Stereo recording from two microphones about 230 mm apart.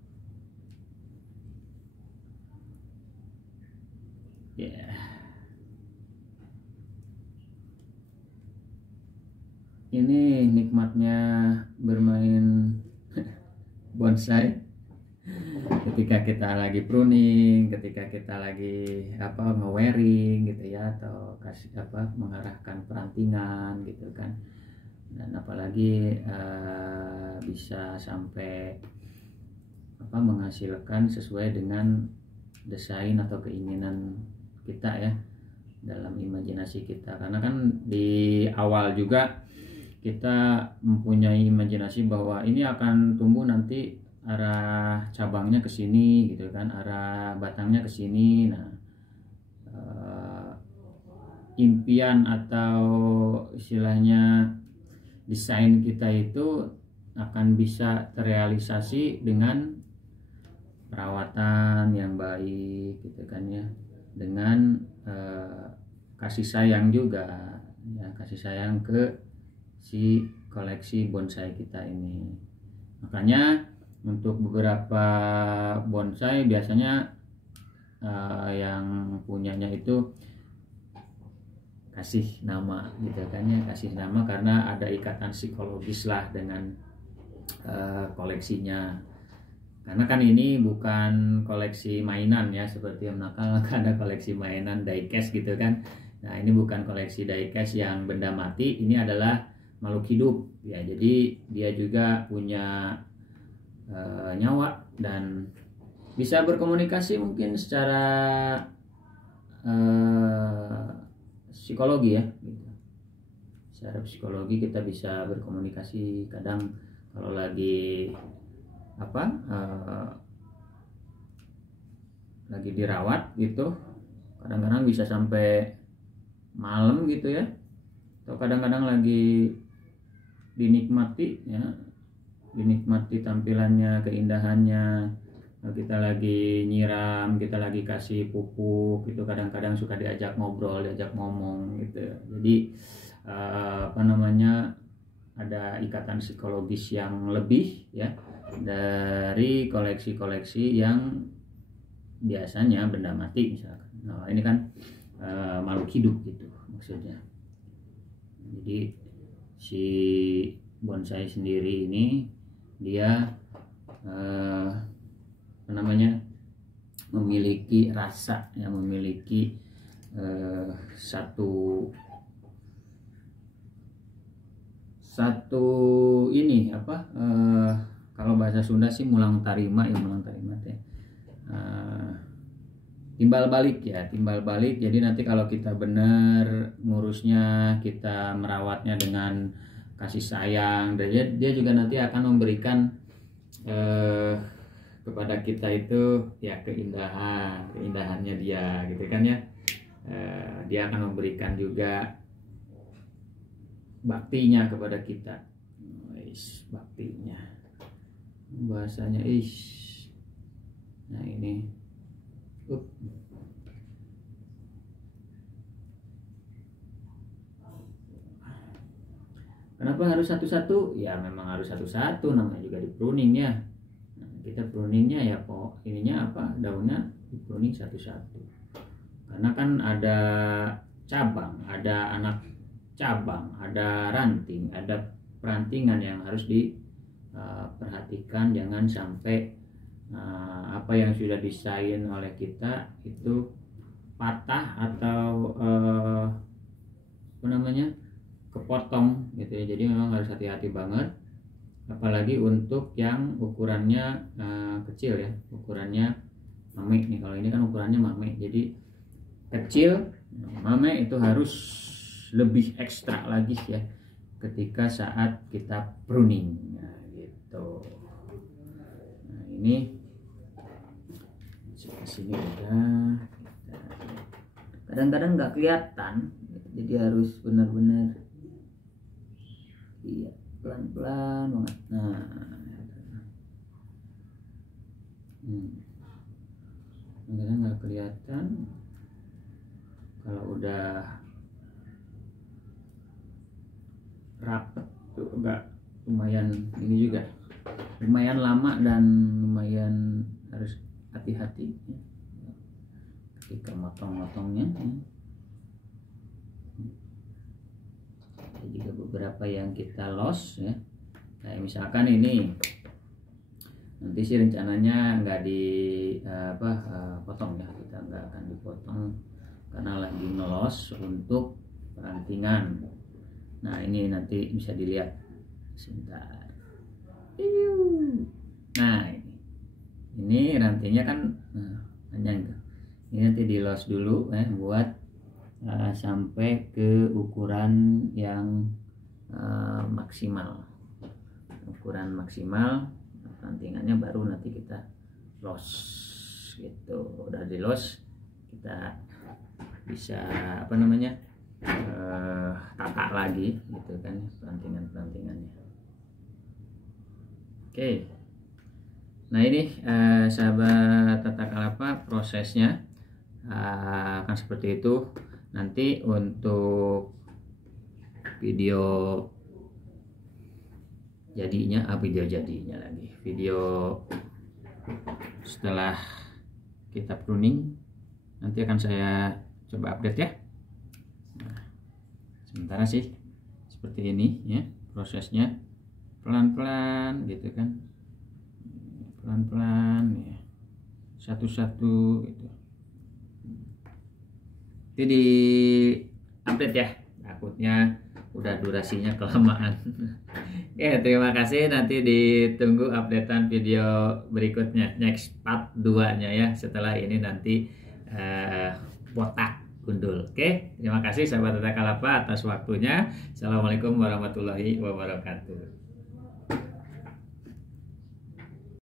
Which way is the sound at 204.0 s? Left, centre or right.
Right.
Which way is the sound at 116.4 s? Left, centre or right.
Centre.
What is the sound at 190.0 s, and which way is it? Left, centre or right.
Speech, right.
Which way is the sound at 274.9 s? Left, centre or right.
Centre.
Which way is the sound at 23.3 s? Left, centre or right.
Right.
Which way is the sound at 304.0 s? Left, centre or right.
Right.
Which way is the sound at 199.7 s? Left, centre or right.
Right.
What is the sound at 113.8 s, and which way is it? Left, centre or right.
Speech, centre.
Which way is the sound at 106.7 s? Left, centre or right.
Right.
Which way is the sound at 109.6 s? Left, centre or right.
Centre.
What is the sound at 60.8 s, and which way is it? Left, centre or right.
Speech, right.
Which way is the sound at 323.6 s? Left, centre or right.
Centre.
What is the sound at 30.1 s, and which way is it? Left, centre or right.
Speech, right.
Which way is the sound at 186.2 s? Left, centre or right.
Right.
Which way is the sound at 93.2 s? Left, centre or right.
Centre.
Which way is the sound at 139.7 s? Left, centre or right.
Right.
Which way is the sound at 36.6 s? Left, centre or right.
Right.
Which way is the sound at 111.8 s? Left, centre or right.
Centre.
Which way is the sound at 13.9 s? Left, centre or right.
Right.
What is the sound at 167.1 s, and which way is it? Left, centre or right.
Speech, centre.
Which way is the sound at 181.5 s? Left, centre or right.
Right.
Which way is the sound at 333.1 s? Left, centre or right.
Centre.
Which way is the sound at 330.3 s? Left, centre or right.
Centre.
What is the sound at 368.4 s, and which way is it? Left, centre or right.
Mantra, centre.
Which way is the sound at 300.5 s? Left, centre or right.
Centre.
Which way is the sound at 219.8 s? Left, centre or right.
Right.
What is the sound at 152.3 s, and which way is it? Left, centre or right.
Speech, right.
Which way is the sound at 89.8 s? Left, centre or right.
Right.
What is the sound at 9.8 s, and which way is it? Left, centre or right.
Speech, right.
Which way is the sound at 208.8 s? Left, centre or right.
Right.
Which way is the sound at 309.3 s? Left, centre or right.
Right.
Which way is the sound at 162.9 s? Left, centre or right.
Right.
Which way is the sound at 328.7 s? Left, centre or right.
Right.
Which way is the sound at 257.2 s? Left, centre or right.
Right.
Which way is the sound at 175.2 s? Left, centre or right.
Centre.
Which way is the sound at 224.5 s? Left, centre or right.
Right.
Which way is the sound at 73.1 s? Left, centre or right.
Right.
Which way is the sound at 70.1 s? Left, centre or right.
Right.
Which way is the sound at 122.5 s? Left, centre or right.
Centre.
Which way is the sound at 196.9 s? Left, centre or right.
Right.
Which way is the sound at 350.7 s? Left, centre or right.
Centre.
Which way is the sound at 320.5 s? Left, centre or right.
Centre.